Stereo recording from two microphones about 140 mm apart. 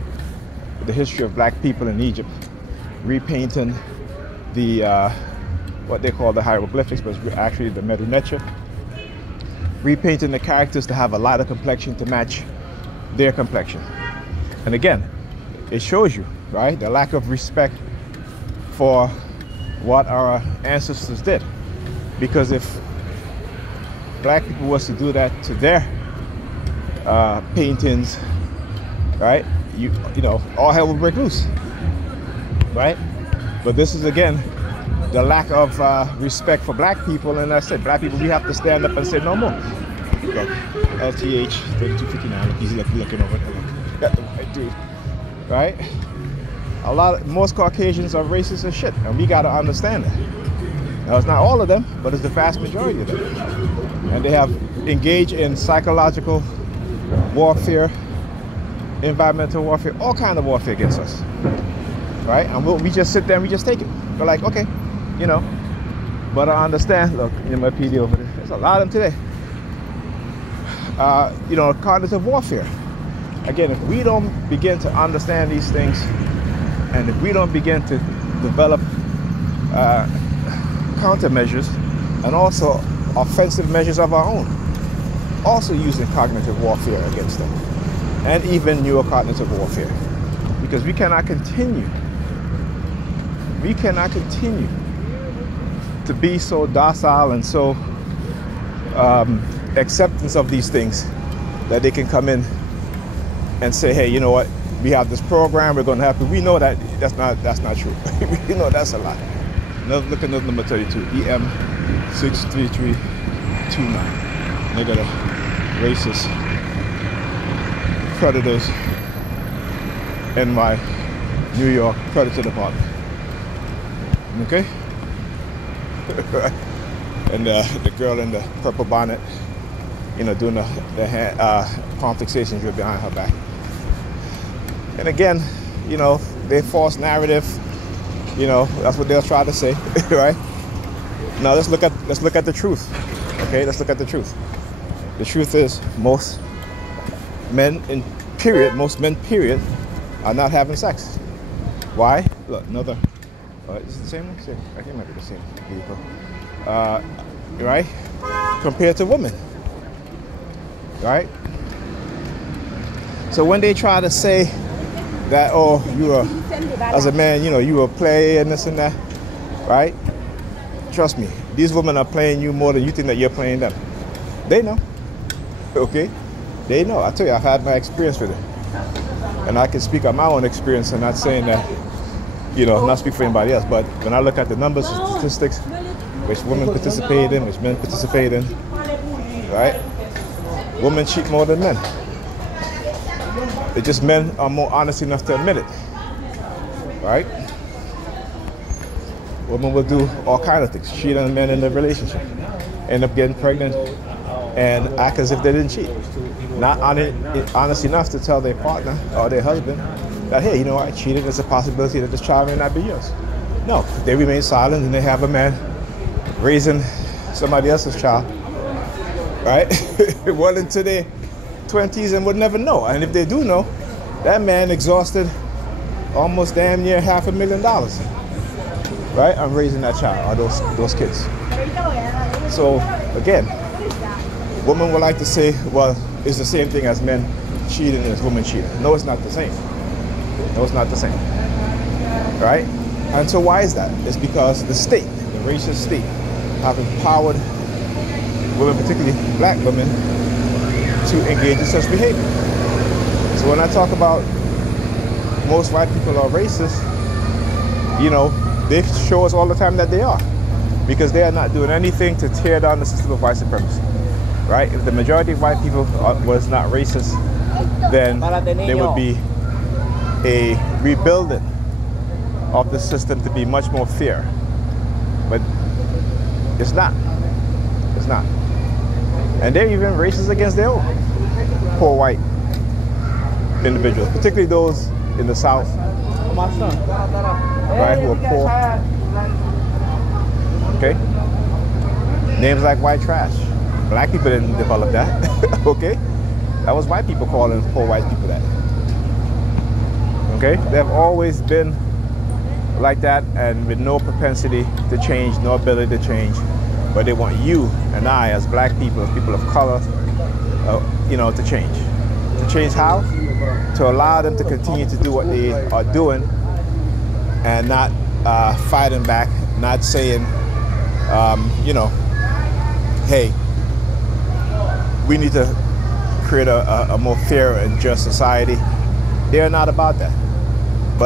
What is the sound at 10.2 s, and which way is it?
Speech, 70° left (ahead or behind).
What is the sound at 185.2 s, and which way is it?
Speech, 75° left (ahead or behind).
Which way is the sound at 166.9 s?
65° left (ahead or behind).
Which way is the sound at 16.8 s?
70° left (ahead or behind).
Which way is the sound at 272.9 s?
70° left (ahead or behind).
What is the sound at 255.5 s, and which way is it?
Speech, 45° left (ahead or behind).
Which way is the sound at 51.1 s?
60° left (ahead or behind).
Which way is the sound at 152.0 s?
65° left (ahead or behind).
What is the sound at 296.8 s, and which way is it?
Speech, 55° left (ahead or behind).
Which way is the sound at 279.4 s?
55° left (ahead or behind).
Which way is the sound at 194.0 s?
40° left (ahead or behind).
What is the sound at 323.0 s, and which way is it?
Speech, 75° left (ahead or behind).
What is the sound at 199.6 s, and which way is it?
Speech, 75° left (ahead or behind).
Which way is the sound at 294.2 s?
40° left (ahead or behind).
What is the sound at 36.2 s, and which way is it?
Speech, 35° left (ahead or behind).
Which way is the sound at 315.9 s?
65° left (ahead or behind).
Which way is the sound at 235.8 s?
65° left (ahead or behind).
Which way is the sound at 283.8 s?
55° left (ahead or behind).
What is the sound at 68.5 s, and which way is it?
Speech, 30° left (ahead or behind).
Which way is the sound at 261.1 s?
55° left (ahead or behind).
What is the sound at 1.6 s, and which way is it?
Speech, 35° left (ahead or behind).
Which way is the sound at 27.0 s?
40° left (ahead or behind).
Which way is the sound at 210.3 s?
70° left (ahead or behind).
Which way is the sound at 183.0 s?
45° left (ahead or behind).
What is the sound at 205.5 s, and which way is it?
A man's voice, 90° left.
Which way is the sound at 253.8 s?
40° left (ahead or behind).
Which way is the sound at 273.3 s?
50° left (ahead or behind).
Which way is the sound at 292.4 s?
60° left (ahead or behind).